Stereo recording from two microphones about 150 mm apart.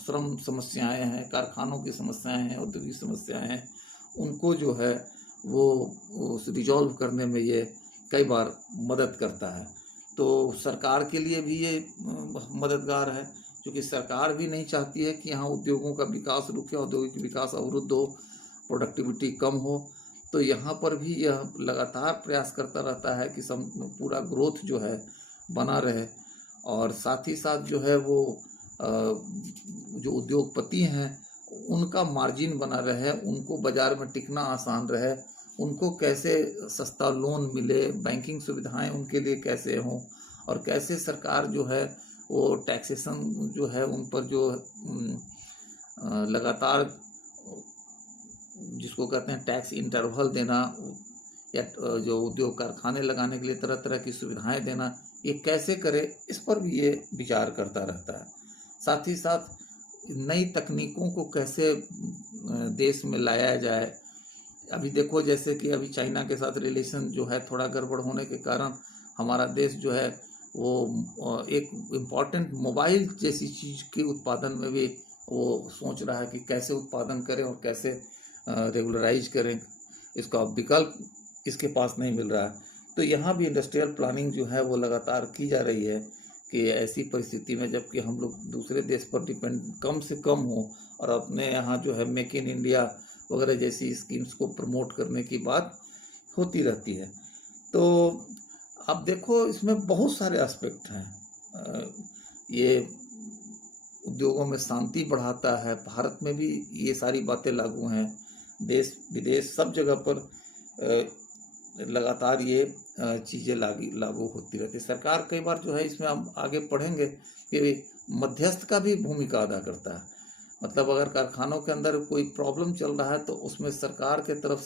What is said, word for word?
श्रम समस्याएं हैं, कारखानों की समस्याएं हैं, औद्योगिक समस्याएं हैं, उनको जो है वो रिजॉल्व करने में ये कई बार मदद करता है। तो सरकार के लिए भी ये मददगार है, क्योंकि सरकार भी नहीं चाहती है कि यहाँ उद्योगों का विकास रुके, औद्योगिक विकास अवरुद्ध हो, प्रोडक्टिविटी कम हो। तो यहाँ पर भी यह लगातार प्रयास करता रहता है कि सम पूरा ग्रोथ जो है बना रहे, और साथ ही साथ जो है वो जो उद्योगपति हैं उनका मार्जिन बना रहे, उनको बाज़ार में टिकना आसान रहे, उनको कैसे सस्ता लोन मिले, बैंकिंग सुविधाएं उनके लिए कैसे हों, और कैसे सरकार जो है वो टैक्सेशन जो है उन पर जो लगातार जिसको कहते हैं टैक्स इंटरवल देना, या जो उद्योग कारखाने लगाने के लिए तरह तरह की सुविधाएं देना, ये कैसे करे, इस पर भी ये विचार करता रहता है। साथ ही साथ नई तकनीकों को कैसे देश में लाया जाए। अभी देखो जैसे कि अभी चाइना के साथ रिलेशन जो है थोड़ा गड़बड़ होने के कारण हमारा देश जो है वो एक इम्पॉर्टेंट मोबाइल जैसी चीज़ के उत्पादन में भी वो सोच रहा है कि कैसे उत्पादन करें और कैसे रेगुलराइज करें, इसका विकल्प इसके पास नहीं मिल रहा है। तो यहाँ भी इंडस्ट्रियल प्लानिंग जो है वो लगातार की जा रही है कि ऐसी परिस्थिति में जबकि हम लोग दूसरे देश पर डिपेंड कम से कम हो, और अपने यहाँ जो है मेक इन इंडिया वगैरह जैसी स्कीम्स को प्रमोट करने की बात होती रहती है। तो अब देखो इसमें बहुत सारे एस्पेक्ट हैं। ये उद्योगों में शांति बढ़ाता है, भारत में भी ये सारी बातें लागू हैं, देश विदेश सब जगह पर लगातार ये चीज़ें लागू लागू होती रहती है। सरकार कई बार जो है इसमें हम आगे पढ़ेंगे कि मध्यस्थ का भी भूमिका अदा करता है। मतलब अगर कारखानों के अंदर कोई प्रॉब्लम चल रहा है तो उसमें सरकार के तरफ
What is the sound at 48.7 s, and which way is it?
Speech, 35° left (ahead or behind).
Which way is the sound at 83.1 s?
30° left (ahead or behind).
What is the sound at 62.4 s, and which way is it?
Speech, 30° left (ahead or behind).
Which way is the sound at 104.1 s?
25° left (ahead or behind).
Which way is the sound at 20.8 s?
30° left (ahead or behind).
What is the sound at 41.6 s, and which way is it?
Speech, 30° left (ahead or behind).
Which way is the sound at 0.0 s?
30° left (ahead or behind).